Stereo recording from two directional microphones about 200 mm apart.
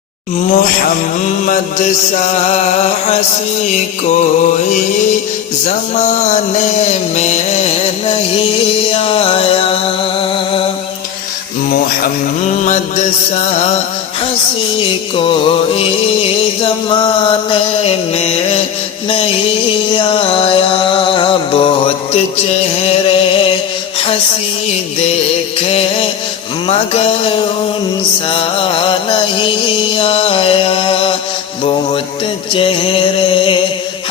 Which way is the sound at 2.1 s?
35° left (ahead or behind).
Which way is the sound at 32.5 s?
25° left (ahead or behind).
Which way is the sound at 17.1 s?
25° left (ahead or behind).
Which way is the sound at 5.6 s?
35° left (ahead or behind).